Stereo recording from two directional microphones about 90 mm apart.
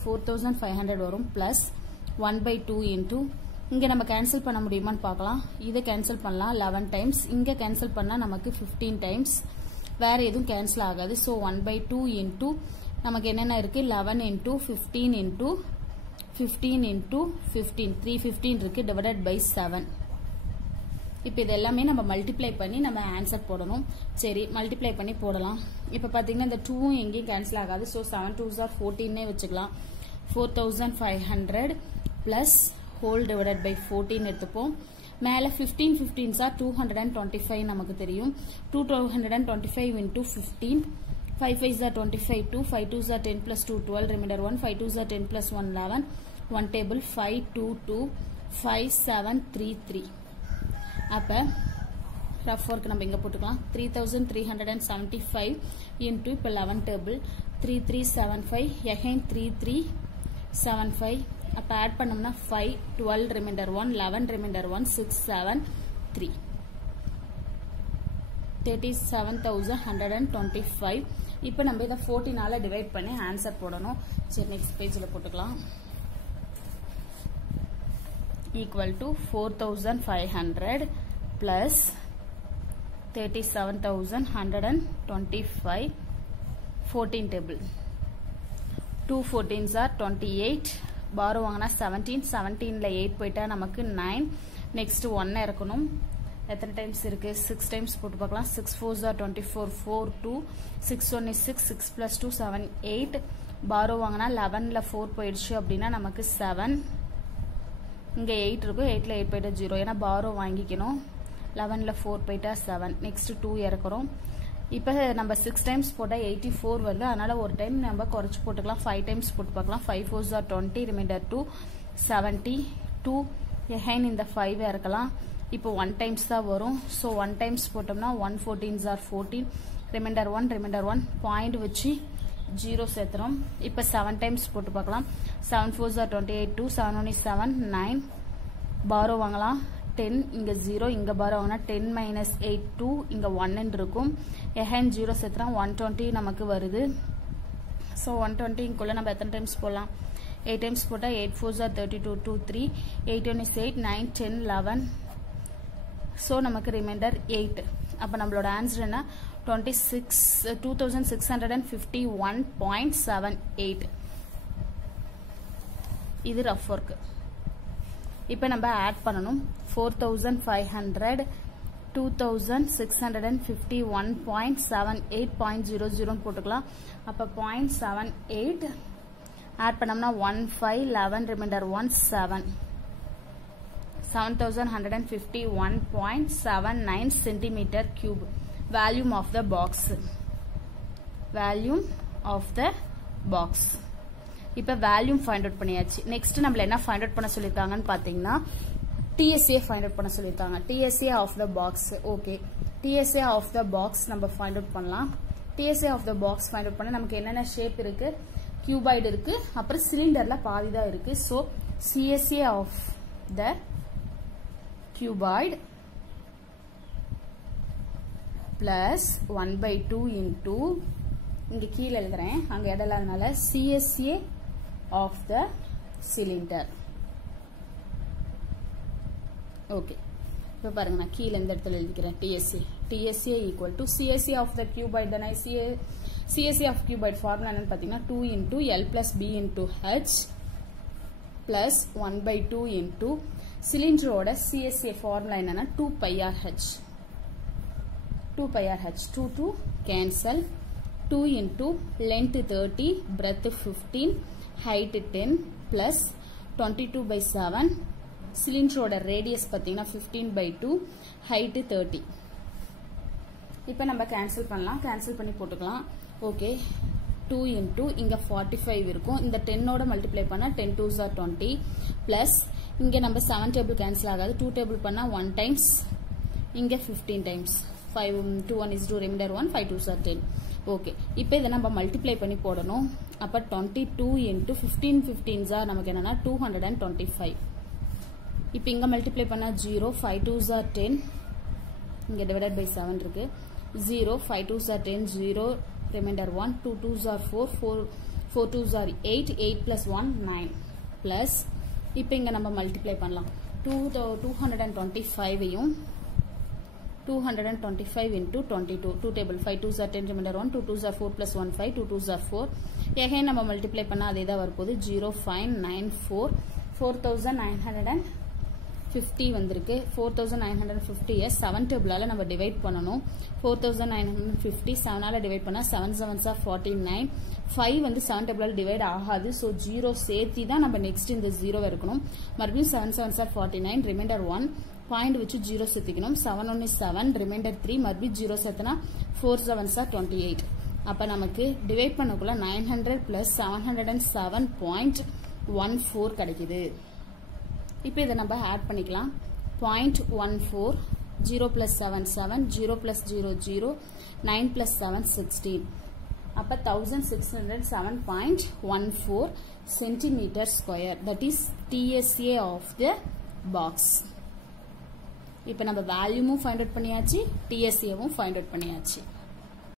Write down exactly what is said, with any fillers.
four thousand five hundred வரும் plus one by two into இங்க நம்ம கேன்சல் பண்ண முடியுமான்னு பார்க்கலாம். இத கேன்சல் பண்ணலாம் eleven times. இங்க கேன்சல் பண்ணா நமக்கு fifteen times. வேற எதுவும் கேன்சல் ஆகாது. So one by two into நமக்கு என்னென்ன இருக்கு eleven into fifteen into fifteen into fifteen three fifteen இருக்கு divided by seven. இப்போ இதெல்லாமே நம்ம மல்டிப்ளை பண்ணி நம்ம ஆன்சர் போடணும். சரி மல்டிப்ளை பண்ணி போடலாம். இப்போ பாத்தீங்கன்னா இந்த two எங்கேயும் கேன்சல் ஆகாது. So seven twos are fourteen னே வெச்சுக்கலாம். four thousand five hundred plus whole divided by fourteen எடுத்துப்போம். மேல fifteen fifteens are two hundred twenty-five நமக்கு தெரியும். two hundred twenty-five into fifteen five fives are twenty-five two five twos are ten plus two twelve remainder one five twos are ten plus one eleven one table five two two five seven three three. அப்ப rough work நம்ம இங்க போட்டுக்கலாம். three thousand three hundred seventy-five into இப்ப eleven table three three seven five again three three seven five. அப்ப add பண்ணோம்னா five twelve remainder one eleven remainder one six seven three. thirty-seven thousand one hundred twenty-five. இப்போ நம்ம இத fourteen ஆல divide பண்ணி answer போடணும். சரி நெக்ஸ்ட் பேஜ்ல போட்டுக்கலாம். equal to four thousand five hundred plus thirty-seven thousand one hundred twenty-five fourteen table. two fourteens are twenty-eight. borrow வாங்குனா seventeen seventeen ல eight போய்ட்டா நமக்கு nine. next one இருக்கணும். எத்தனை டைம்ஸ் இருக்கு six டைம்ஸ் போட்டு பார்க்கலாம். six fours are twenty-four four two six one is six six plus two seven eight. borrow வாங்குனா eleven ல four போயிடுச்சு அப்படினா நமக்கு seven. இங்க eight இருக்கும். eight ல eight போய்ட்டா zero. ஏனா borrow வாங்கிக்கணும். eleven ல four போய்ட்டா seven. next two இறக்குறோம். இப்போ நம்ம six டைம்ஸ் போட்டா eighty-four வருது. அதனால ஒரு டைம் நம்ம குறைச்சு போட்டுக்கலாம். five டைம்ஸ் போட்டு பார்க்கலாம். five fours are twenty remainder two seventy-two. again இந்த five இறக்கலாம். இப்போ one டைம்ஸ் தான் வரும். so one டைம்ஸ் போட்டோம்னா one fourteens are fourteen remainder one remainder one point வச்சு zero சேர்த்துறோம். இப்போ seven டைம்ஸ் போட்டு பார்க்கலாம். seven fours are twenty-eight two seven one is seven nine. borrow வாங்கலாம் ten இங்க zero இங்க borrow வாங்கனா ten minus eight two இங்க one ன்னு இருக்கும். again zero சேர்த்தா one twenty நமக்கு வருது. so one twenty இங்குள்ள நம்ம எத்தனை டைம்ஸ் போடலாம்? eight டைம்ஸ் போட்டா eight fours are thirty-two two three eight one is eight nine ten eleven. so நமக்கு ரிமைண்டர் eight. அப்ப நம்மளோட ஆன்சர் என்ன twenty-six two thousand six hundred fifty-one point seven eight. இது ரஃப் வர்க். இப்போ நம்ம add பண்ணனும். four thousand five hundred two thousand six hundred fifty-one point seven eight point zero zero போட்டுக்கலாம். அப்ப zero point seven eight add பண்ணோம்னா one five eleven reminder one seven. seven thousand one hundred fifty-one point seven nine centimeter cube. Volume of the box. Volume of the box. இப்போ வேல்யூம் find out பண்ணியாச்சு. Next நம்மள என்ன find out பண்ண சொல்லிருக்காங்கன்னு பாத்தீங்கன்னா T S A find out பண்ண சொல்லிருக்காங்க. T S A of the box. Okay, T S A of the box நம்ம ஃபைண்ட் அவுட் பண்ணலாம். T S A of the box find out பண்ண நமக்கு என்னென்ன ஷேப் இருக்கு? கியூபாய்டு இருக்கு, அப்புறம் சிலிண்டர்ல பாதி தான் இருக்கு. So C S A of the cuboid plus one by two into, இங்க கீழே எழுதுறேன் அங்க இடம் இல்லாதனால C S A of the cylinder. Okay, இப்போ பாருங்க நான் கீழே இந்த இடத்துல எழுதிக்கிறேன் T S A. T S A equal to C S A of the cuboid. தானே C S A of cuboid formula என்னன்னு பாத்தீங்கன்னா two into L plus B into H plus one by two into சிலிண்டரோட C S A formula என்னன்னா two pi R H. two pi R H. two to cancel. two into length thirty, breadth fifteen, height ten plus twenty-two by seven. சிலிண்டரோட radius பாத்தீங்கன்னா fifteen by two, height thirty. இப்போ நம்ம cancel பண்ணலாம். Cancel பண்ணி போட்டுக்கலாம். Okay, two into இங்க forty-five இருக்கும். இந்த ten ஓட மல்டிப்ளை பண்ணா ten twos are twenty plus இங்க நம்ம seven டேபிள் கேன்சல் ஆகாது. two டேபிள் பண்ணா one times, இங்க fifteen times. five two one is two, remainder one, five twos are ten. Okay, இப்போ இத நம்ம மல்டிப்ளை பண்ணி போடணும். அப்ப twenty-two into fifteen fifteens are நமக்கு என்னன்னா two hundred twenty-five. இப்போ இங்க மல்டிப்ளை பண்ணா zero, five twos are ten, இங்க divided by seven இருக்கு. zero, five twos are ten, zero, remainder one, two twos are four, four, four twos are eight, eight plus one, nine, plus, இப்போ இங்க நம்ம multiply பண்ணலாம். two hundred twenty-five ஐயும் two hundred twenty-five into twenty-two, two table, five twos are ten, remainder one, two twos are four plus one, five, two twos are four, again நம்ம multiply பண்ணா அதே தான் வரப்போகுது. zero, five, nine, four, four thousand nine hundred fifty வந்திருக்கு. four thousand nine hundred fifty yes seven டேபிளால நம்ம divide பண்ணனும். four thousand nine hundred fifty seven ஆல divide பண்ணா seven sevens are forty-nine. five வந்து seven டேபிளால டிவைட் ஆகாது. So zero சேர்த்தி தான் நம்ம நெக்ஸ்ட் இந்த zero எடுக்கணும். மறுபடியும் seven sevens are forty-nine, remainder one, point வச்சு zero சேர்த்திக்கணும். seven one is seven, remainder three, மறுபடியும் zero சேர்த்தனா four sevens are twenty-eight. அப்ப நமக்கு divide பண்ணக்குள்ள nine hundred plus seven hundred seven point one four கிடைக்குது. இப்போ இத நம்ம ஆட் பண்ணிக்கலாம். zero point one four, zero plus seven, seven, zero plus zero, zero, nine plus seven, sixteen. அப்ப one thousand six hundred seven point one four centimeter square. That is T S A of the box. இப்போ நம்ம வேல்யூமும் find out பண்ணியாச்சு, T S A வும் find out பண்ணியாச்சு.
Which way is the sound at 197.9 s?
25° left (ahead or behind).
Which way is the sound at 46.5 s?
90° left.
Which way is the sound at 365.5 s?
70° left (ahead or behind).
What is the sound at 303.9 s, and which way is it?
A woman's voice, 85° left.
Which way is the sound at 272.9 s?
50° left (ahead or behind).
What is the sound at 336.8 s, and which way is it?
A woman's voice, 65° left (ahead or behind).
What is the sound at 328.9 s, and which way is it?
A woman's voice, 45° left (ahead or behind).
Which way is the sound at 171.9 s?
15° left (ahead or behind).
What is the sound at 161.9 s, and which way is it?
A woman's voice, centre (ahead or behind).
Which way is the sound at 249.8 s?
60° left (ahead or behind).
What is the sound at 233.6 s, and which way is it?
A woman's voice, 40° left (ahead or behind).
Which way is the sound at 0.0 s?
35° left (ahead or behind).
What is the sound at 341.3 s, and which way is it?
A woman's voice, 65° left (ahead or behind).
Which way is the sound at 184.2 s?
Centre (ahead or behind).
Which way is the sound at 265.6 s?
60° left (ahead or behind).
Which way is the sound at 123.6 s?
20° left (ahead or behind).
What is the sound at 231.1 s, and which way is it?
A woman's voice, 50° left (ahead or behind).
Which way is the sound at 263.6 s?
35° left (ahead or behind).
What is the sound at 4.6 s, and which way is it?
A woman's voice, 50° left (ahead or behind).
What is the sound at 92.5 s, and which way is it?
A woman's voice, 5° left (ahead or behind).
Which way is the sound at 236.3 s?
55° left (ahead or behind).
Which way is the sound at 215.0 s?
30° left (ahead or behind).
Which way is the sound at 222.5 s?
40° left (ahead or behind).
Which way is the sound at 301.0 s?
75° left (ahead or behind).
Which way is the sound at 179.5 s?
25° left (ahead or behind).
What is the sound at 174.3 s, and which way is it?
A woman's voice, 20° left (ahead or behind).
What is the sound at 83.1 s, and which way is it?
A woman's voice, 15° left (ahead or behind).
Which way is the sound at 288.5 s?
70° left (ahead or behind).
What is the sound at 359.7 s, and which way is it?
A woman's voice, 45° left (ahead or behind).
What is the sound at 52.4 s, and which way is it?
A woman's voice, 85° left.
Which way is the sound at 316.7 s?
35° left (ahead or behind).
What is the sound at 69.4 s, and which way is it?
A woman's voice, 90° left.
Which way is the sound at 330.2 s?
60° left (ahead or behind).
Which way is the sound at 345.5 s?
45° left (ahead or behind).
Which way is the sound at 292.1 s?
70° left (ahead or behind).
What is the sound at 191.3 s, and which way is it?
A woman's voice, 10° left (ahead or behind).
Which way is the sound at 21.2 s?
60° left (ahead or behind).